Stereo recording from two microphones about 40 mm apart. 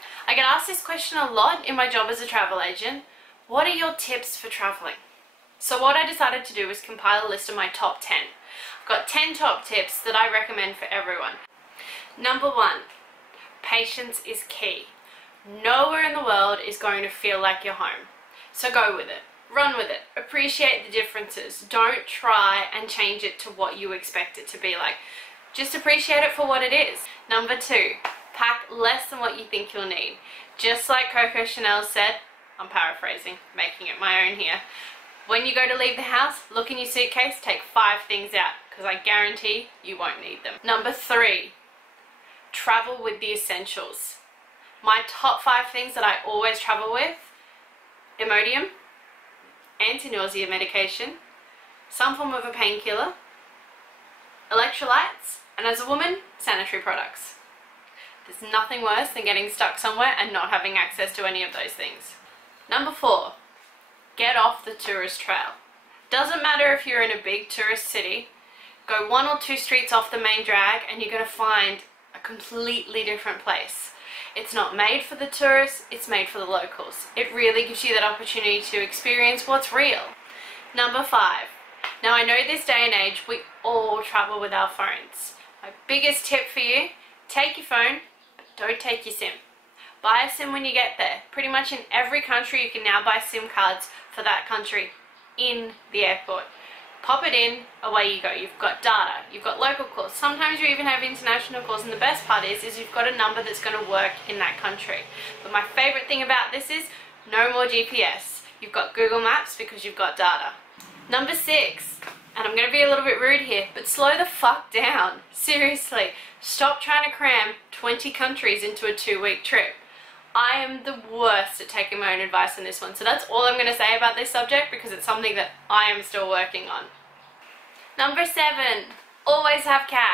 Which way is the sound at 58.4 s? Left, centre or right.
Centre.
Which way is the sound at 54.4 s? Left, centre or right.
Centre.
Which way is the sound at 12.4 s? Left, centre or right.
Centre.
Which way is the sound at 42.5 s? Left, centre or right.
Centre.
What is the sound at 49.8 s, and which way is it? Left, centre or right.
A woman's voice, centre.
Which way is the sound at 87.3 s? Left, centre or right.
Centre.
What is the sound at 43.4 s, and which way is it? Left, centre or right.
A woman's voice, centre.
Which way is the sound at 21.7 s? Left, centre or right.
Centre.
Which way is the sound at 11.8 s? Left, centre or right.
Centre.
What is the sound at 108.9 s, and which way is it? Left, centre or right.
A woman's voice, centre.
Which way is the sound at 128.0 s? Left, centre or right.
Centre.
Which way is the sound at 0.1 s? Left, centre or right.
Centre.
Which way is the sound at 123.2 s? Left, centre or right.
Left.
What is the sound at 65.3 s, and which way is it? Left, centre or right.
A woman's voice, centre.